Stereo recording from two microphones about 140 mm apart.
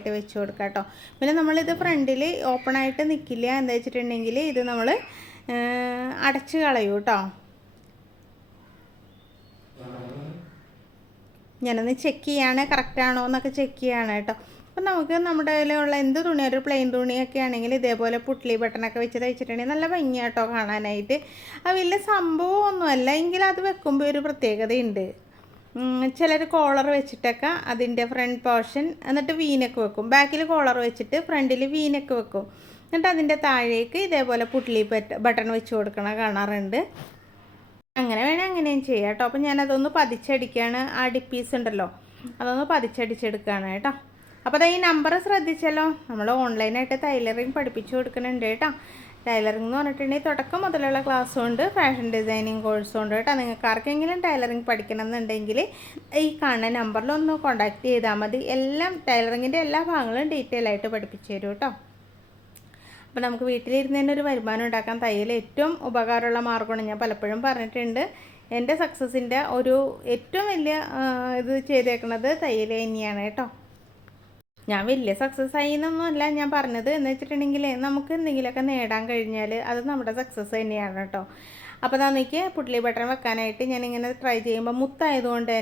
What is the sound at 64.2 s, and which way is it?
A woman's voice, 15° left (ahead or behind).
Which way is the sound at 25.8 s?
25° right (ahead or behind).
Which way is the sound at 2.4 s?
25° right (ahead or behind).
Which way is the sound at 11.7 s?
Centre (ahead or behind).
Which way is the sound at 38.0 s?
15° left (ahead or behind).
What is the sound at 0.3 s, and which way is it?
A woman's voice, 5° right (ahead or behind).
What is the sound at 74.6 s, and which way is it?
A woman's voice, 10° left (ahead or behind).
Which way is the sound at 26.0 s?
Centre (ahead or behind).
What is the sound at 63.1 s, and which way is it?
A woman's voice, 10° left (ahead or behind).